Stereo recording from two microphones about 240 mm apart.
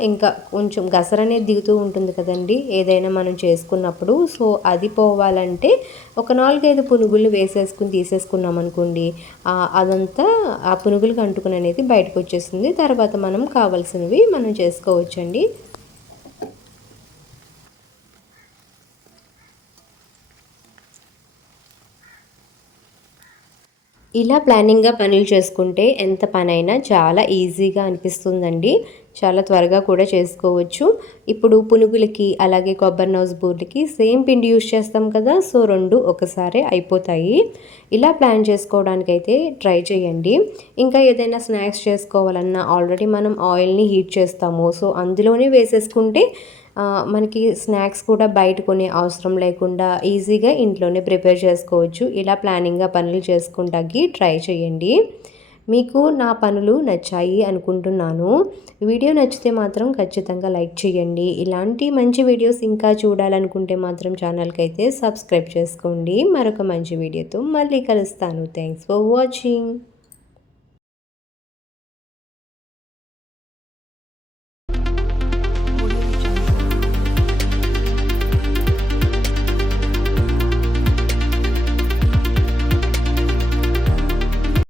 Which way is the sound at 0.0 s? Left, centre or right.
Left.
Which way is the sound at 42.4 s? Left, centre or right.
Left.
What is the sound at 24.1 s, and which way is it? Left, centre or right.
A woman's voice, left.